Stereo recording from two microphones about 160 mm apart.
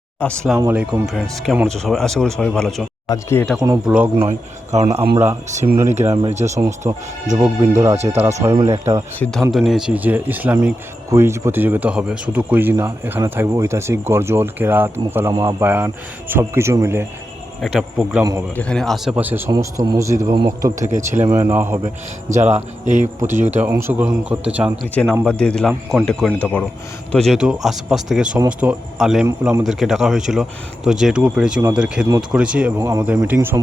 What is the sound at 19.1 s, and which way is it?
Speech, 10° right (ahead or behind).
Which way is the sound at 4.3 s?
45° right (ahead or behind).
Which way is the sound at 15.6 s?
10° right (ahead or behind).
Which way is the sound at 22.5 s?
50° right (ahead or behind).